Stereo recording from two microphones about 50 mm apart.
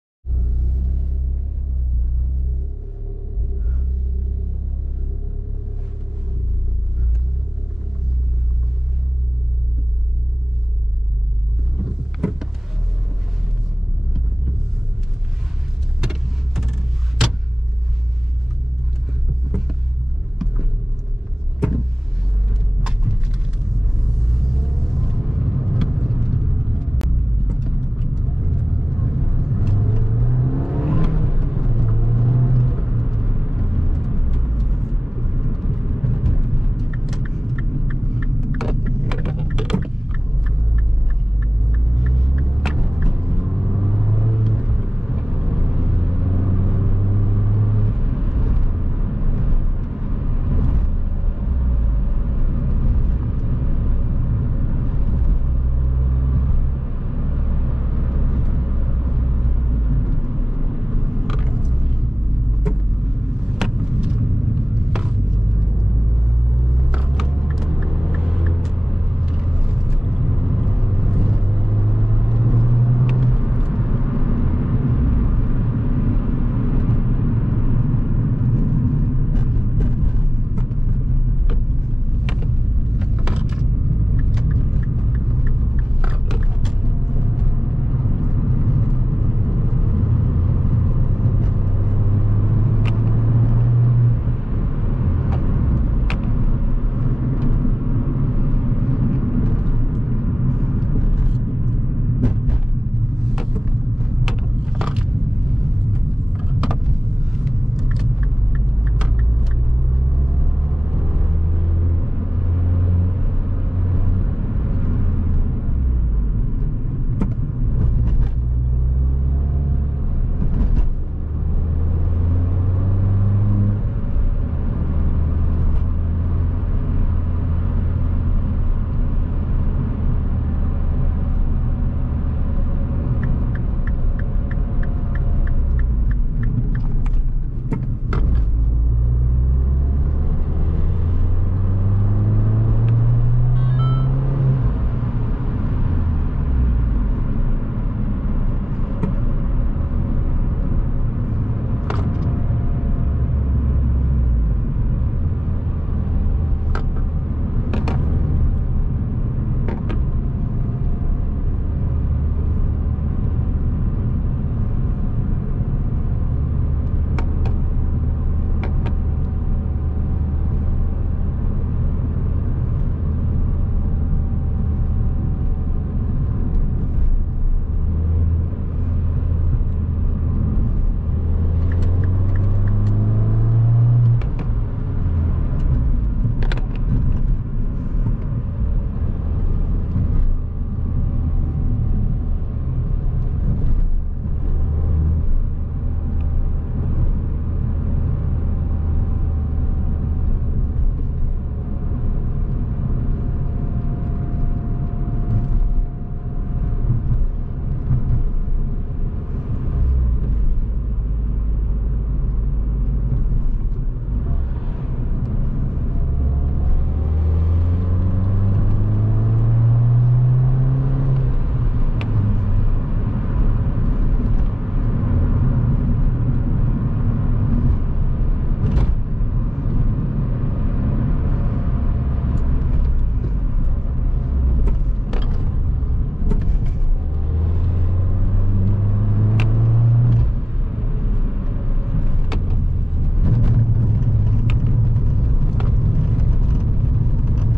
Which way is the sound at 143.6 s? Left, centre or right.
Centre.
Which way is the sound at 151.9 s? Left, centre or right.
Centre.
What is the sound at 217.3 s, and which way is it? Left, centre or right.
Vehicle, centre.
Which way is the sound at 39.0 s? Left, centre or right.
Centre.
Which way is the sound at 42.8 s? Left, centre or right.
Centre.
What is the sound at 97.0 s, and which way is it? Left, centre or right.
Vehicle, centre.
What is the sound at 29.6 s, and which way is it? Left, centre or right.
Vehicle, centre.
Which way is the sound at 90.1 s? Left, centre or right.
Centre.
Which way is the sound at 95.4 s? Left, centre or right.
Centre.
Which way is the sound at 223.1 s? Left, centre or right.
Centre.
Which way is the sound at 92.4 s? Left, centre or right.
Centre.